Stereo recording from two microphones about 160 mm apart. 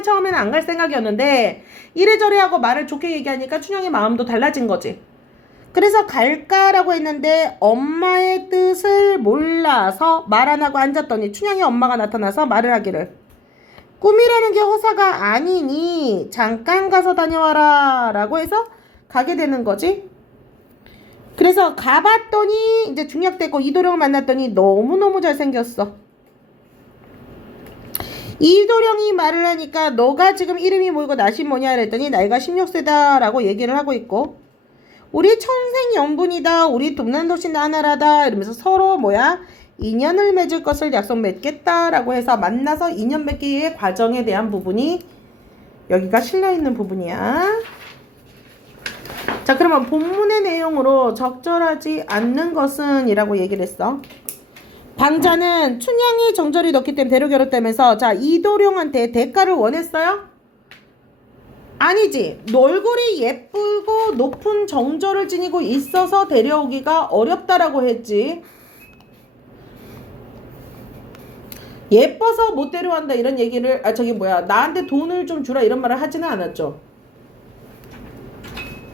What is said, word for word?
처음에는 안 갈 생각이었는데 이래저래 하고 말을 좋게 얘기하니까 춘향의 마음도 달라진 거지. 그래서 갈까라고 했는데 엄마의 뜻을 몰라서 말 안 하고 앉았더니 춘향의 엄마가 나타나서 말을 하기를, 꿈이라는 게 허사가 아니니 잠깐 가서 다녀와라 라고 해서 가게 되는 거지. 그래서 가봤더니 이제 중약됐고 이도령을 만났더니 너무너무 잘생겼어. 이도령이 말을 하니까 너가 지금 이름이 뭐고 낯이 뭐냐 그랬더니 나이가 십육 세다 라고 얘기를 하고 있고, 우리 천생연분이다, 우리 둠난도신 하나라다 이러면서 서로 뭐야 인연을 맺을 것을 약속 맺겠다라고 해서 만나서 인연 맺기의 과정에 대한 부분이 여기가 실려있는 부분이야. 자, 그러면 본문의 내용으로 적절하지 않는 것은 이라고 얘기를 했어. 방자는 춘향이 정절이 넣기 때문에 대로 결혼되면서 자 이도령한테 대가를 원했어요? 아니지. 얼굴이 예쁘고 높은 정절을 지니고 있어서 데려오기가 어렵다라고 했지. 예뻐서 못 데려간다 이런 얘기를, 아 저기 뭐야 나한테 돈을 좀 주라 이런 말을 하지는 않았죠.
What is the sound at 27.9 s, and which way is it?
Speech, 25° left (ahead or behind).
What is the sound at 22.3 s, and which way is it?
Speech, 20° left (ahead or behind).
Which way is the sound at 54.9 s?
35° left (ahead or behind).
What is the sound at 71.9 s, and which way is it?
Speech, 20° left (ahead or behind).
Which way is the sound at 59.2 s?
20° left (ahead or behind).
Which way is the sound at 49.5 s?
15° left (ahead or behind).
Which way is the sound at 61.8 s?
25° left (ahead or behind).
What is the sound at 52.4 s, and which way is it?
Speech, 15° left (ahead or behind).